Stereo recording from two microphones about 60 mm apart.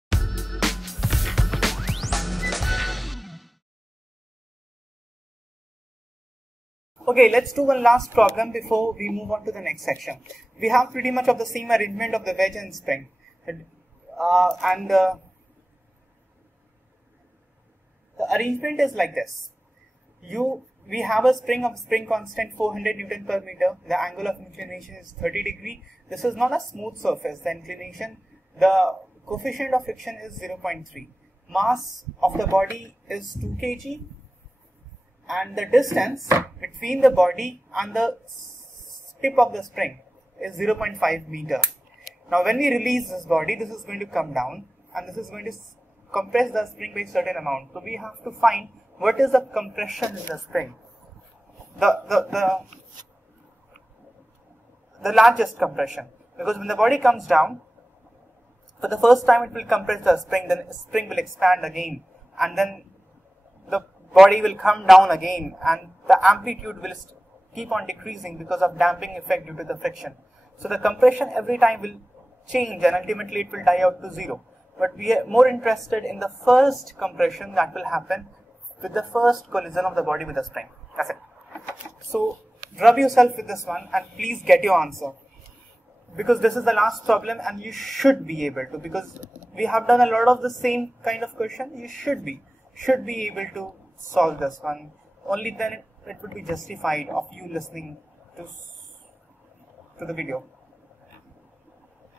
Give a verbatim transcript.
Okay, let's do one last problem before we move on to the next section. We have pretty much of the same arrangement of the wedge and spring. Uh, and uh, the arrangement is like this. You, we have a spring of spring constant four hundred newton per meter. The angle of inclination is thirty degree. This is not a smooth surface. The inclination, the coefficient of friction is zero point three. Mass of the body is two kilograms. And the distance between the body and the tip of the spring is zero point five meter. Now when we release this body, this is going to come down and this is going to compress the spring by a certain amount. So we have to find what is the compression in the spring. The, the, the, the largest compression, because when the body comes down, for the first time it will compress the spring, then the spring will expand again, and then the body will come down again, and the amplitude will keep on decreasing because of damping effect due to the friction. So the compression every time will change and ultimately it will die out to zero. But we are more interested in the first compression that will happen with the first collision of the body with the spring. That's it. So rub yourself with this one and please get your answer, because this is the last problem and you should be able to, because we have done a lot of the same kind of question. You should be, should be able to solve this one. Only then it, it would be justified of you listening to, to the video.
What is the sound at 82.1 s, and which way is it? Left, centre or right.
A woman's voice, centre.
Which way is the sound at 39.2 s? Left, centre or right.
Centre.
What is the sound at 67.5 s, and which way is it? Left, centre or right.
A man's voice, centre.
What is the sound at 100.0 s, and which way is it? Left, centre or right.
A woman's voice, centre.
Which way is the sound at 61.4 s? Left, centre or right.
Centre.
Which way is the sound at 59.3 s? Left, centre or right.
Centre.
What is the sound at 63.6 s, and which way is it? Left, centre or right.
A man's voice, centre.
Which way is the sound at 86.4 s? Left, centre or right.
Centre.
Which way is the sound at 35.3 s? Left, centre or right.
Centre.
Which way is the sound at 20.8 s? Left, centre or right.
Centre.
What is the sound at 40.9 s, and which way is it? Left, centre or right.
A woman's voice, centre.